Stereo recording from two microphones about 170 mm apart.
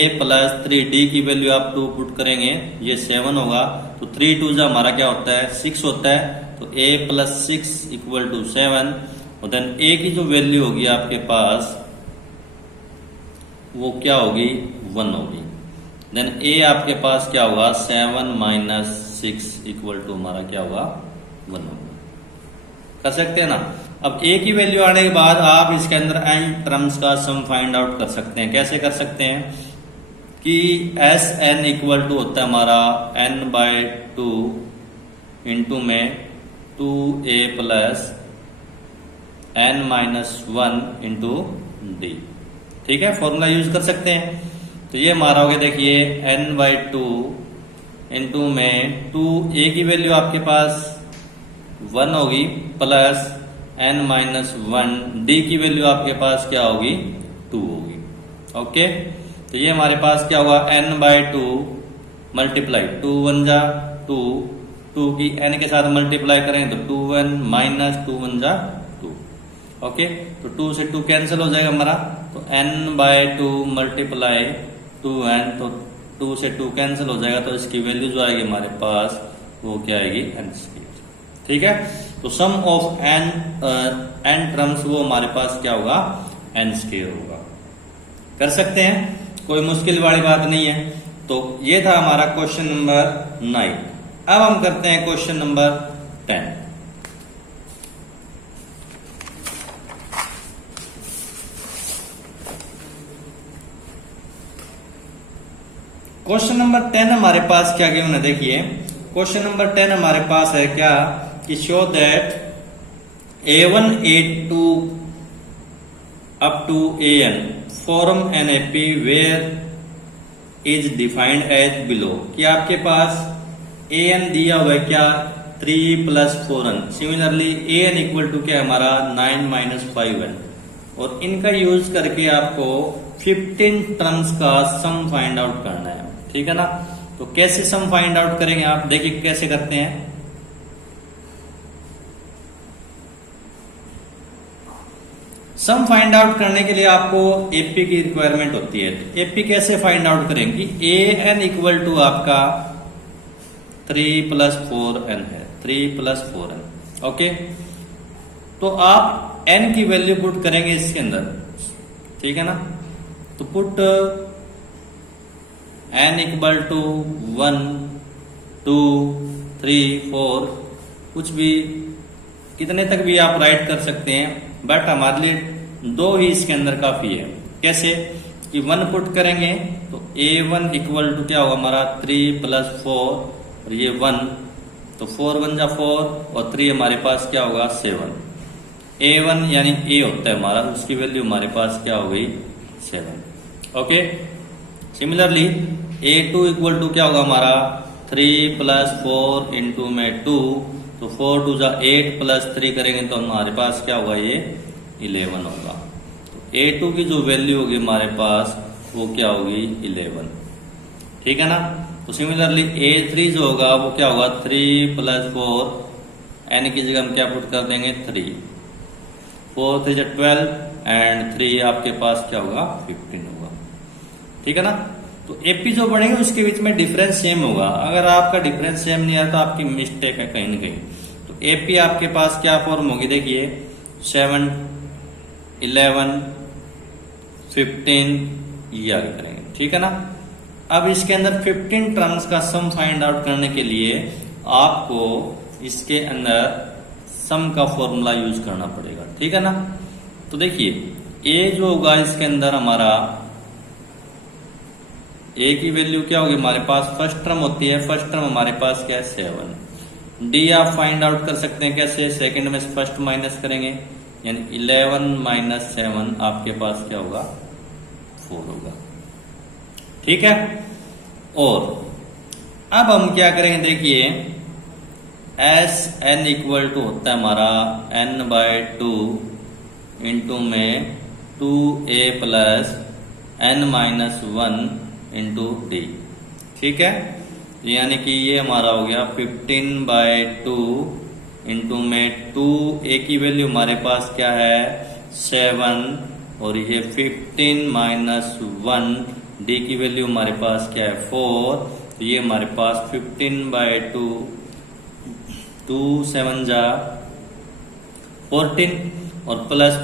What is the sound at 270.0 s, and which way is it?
A man's voice, 35° right (ahead or behind).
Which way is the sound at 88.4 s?
45° right (ahead or behind).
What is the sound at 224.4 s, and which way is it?
A man's voice, 35° right (ahead or behind).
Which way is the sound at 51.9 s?
40° right (ahead or behind).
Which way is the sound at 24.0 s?
40° right (ahead or behind).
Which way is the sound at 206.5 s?
40° right (ahead or behind).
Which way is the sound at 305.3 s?
40° right (ahead or behind).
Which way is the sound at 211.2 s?
35° right (ahead or behind).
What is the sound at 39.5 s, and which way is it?
A man's voice, 40° right (ahead or behind).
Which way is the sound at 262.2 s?
40° right (ahead or behind).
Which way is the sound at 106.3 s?
45° right (ahead or behind).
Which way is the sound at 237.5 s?
40° right (ahead or behind).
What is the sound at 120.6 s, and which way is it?
A man's voice, 45° right (ahead or behind).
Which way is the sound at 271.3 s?
40° right (ahead or behind).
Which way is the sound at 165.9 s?
35° right (ahead or behind).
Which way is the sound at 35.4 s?
40° right (ahead or behind).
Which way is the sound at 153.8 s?
40° right (ahead or behind).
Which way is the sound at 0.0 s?
40° right (ahead or behind).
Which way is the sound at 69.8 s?
35° right (ahead or behind).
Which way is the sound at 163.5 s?
40° right (ahead or behind).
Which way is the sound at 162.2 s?
40° right (ahead or behind).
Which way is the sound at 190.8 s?
40° right (ahead or behind).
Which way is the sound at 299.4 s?
40° right (ahead or behind).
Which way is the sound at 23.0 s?
35° right (ahead or behind).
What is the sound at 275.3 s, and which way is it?
A man's voice, 35° right (ahead or behind).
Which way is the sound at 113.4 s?
45° right (ahead or behind).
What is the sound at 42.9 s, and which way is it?
A man's voice, 35° right (ahead or behind).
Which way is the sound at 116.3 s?
45° right (ahead or behind).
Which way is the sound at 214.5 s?
35° right (ahead or behind).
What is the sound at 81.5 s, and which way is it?
A man's voice, 35° right (ahead or behind).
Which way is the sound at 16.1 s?
40° right (ahead or behind).